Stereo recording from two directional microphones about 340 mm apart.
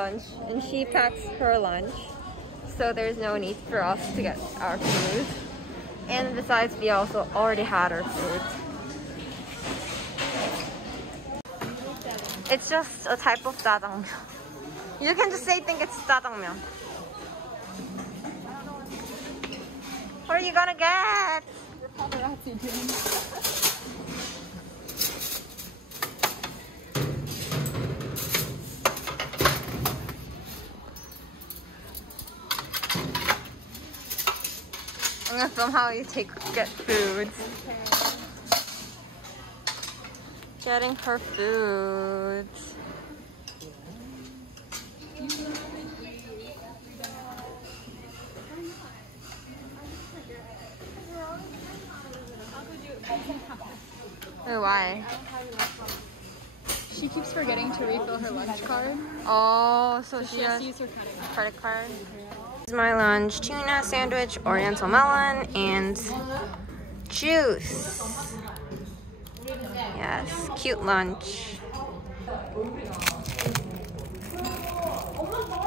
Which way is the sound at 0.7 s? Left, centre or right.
Right.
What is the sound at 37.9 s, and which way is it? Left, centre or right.
Cutlery, right.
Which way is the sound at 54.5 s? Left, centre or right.
Centre.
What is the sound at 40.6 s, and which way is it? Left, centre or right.
Speech, centre.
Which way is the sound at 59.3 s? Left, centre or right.
Centre.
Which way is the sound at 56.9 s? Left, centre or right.
Centre.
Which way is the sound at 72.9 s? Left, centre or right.
Centre.